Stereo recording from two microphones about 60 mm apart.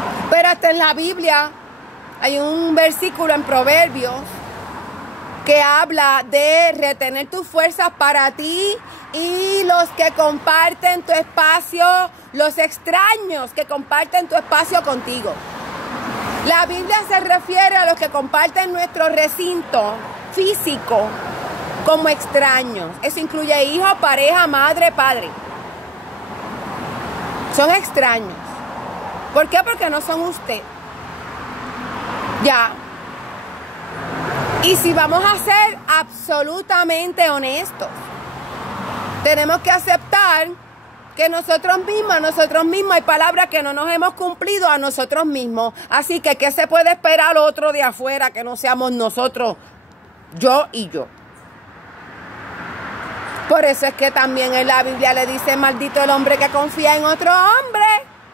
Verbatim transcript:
Pero hasta en la Biblia hay un versículo en Proverbios que habla de retener tus fuerzas para ti y los que comparten tu espacio, los extraños que comparten tu espacio contigo. La Biblia se refiere a los que comparten nuestro recinto físico como extraños. Eso incluye hijos, pareja, madre, padre. Son extraños. ¿Por qué? Porque no son usted. Ya. Y si vamos a ser absolutamente honestos, tenemos que aceptar que nosotros mismos, nosotros mismos hay palabras que no nos hemos cumplido a nosotros mismos. Así que, ¿qué se puede esperar otro de afuera que no seamos nosotros, yo y yo? Por eso es que también en la Biblia le dice, maldito el hombre que confía en otro hombre.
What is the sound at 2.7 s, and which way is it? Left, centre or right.
Speech, left.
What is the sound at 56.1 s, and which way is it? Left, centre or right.
Speech, left.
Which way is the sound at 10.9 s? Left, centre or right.
Left.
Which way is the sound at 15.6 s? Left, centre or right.
Centre.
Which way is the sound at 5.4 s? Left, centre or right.
Left.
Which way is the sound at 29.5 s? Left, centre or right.
Left.